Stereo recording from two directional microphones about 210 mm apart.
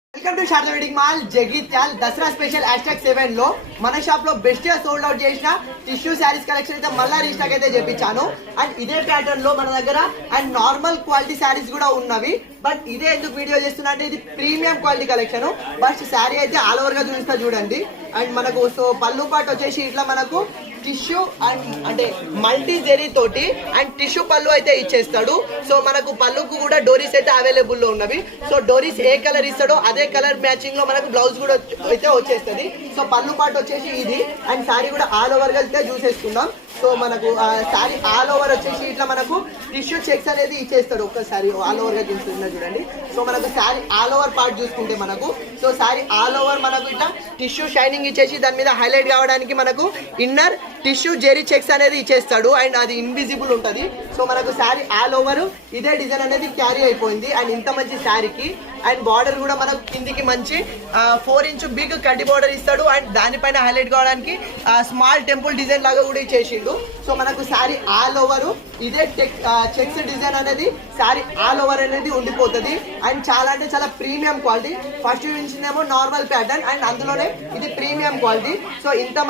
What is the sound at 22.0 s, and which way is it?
A woman's voice, 30° right (ahead or behind).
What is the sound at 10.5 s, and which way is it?
A woman's voice, 15° right (ahead or behind).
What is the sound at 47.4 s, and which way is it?
A woman's voice, 35° right (ahead or behind).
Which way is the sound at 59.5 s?
20° right (ahead or behind).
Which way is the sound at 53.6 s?
20° right (ahead or behind).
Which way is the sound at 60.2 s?
55° right (ahead or behind).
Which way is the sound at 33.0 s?
20° right (ahead or behind).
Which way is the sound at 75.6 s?
15° right (ahead or behind).